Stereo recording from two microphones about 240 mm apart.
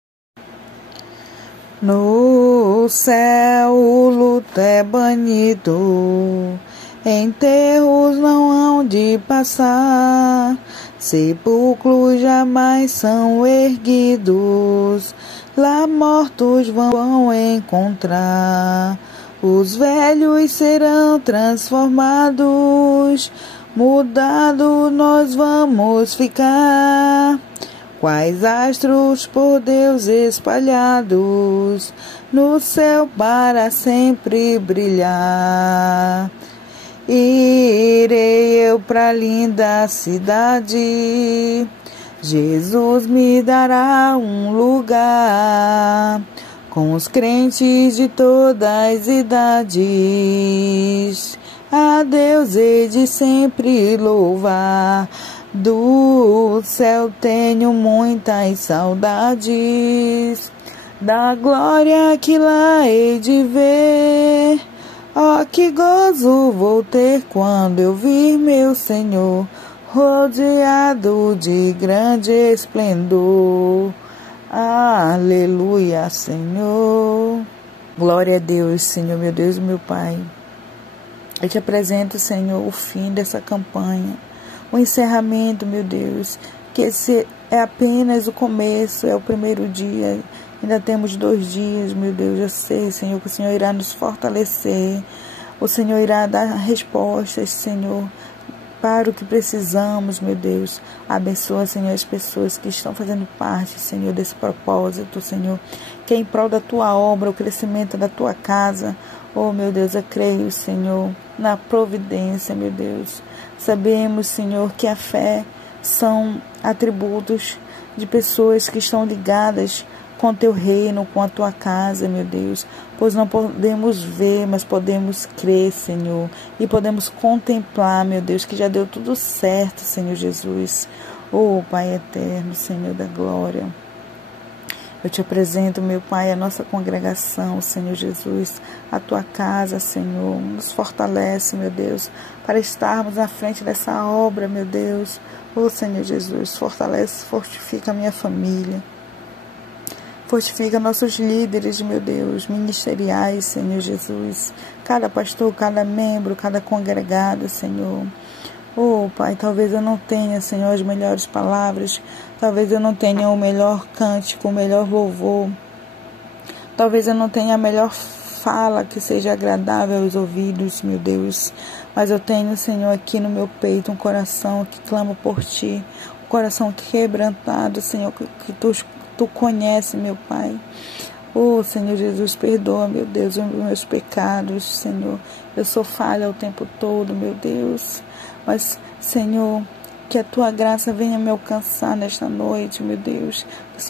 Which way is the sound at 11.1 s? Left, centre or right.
Centre.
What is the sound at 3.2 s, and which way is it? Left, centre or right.
Mantra, centre.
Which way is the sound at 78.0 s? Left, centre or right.
Centre.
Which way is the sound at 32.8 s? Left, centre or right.
Centre.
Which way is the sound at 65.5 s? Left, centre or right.
Centre.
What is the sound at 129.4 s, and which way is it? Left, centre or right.
Speech, centre.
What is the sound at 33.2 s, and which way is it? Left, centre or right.
Mantra, centre.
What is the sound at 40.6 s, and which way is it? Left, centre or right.
Music, centre.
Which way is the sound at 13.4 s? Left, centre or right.
Centre.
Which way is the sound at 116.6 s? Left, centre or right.
Centre.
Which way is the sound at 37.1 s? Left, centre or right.
Centre.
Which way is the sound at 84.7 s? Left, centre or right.
Centre.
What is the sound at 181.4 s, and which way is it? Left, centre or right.
Speech, centre.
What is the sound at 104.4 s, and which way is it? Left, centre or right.
Speech, centre.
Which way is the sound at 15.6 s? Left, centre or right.
Centre.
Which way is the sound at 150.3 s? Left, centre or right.
Centre.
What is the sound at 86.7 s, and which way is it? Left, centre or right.
A woman's voice, centre.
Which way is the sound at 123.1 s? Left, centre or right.
Centre.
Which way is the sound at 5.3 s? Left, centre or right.
Centre.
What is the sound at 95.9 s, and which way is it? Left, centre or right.
A woman's voice, centre.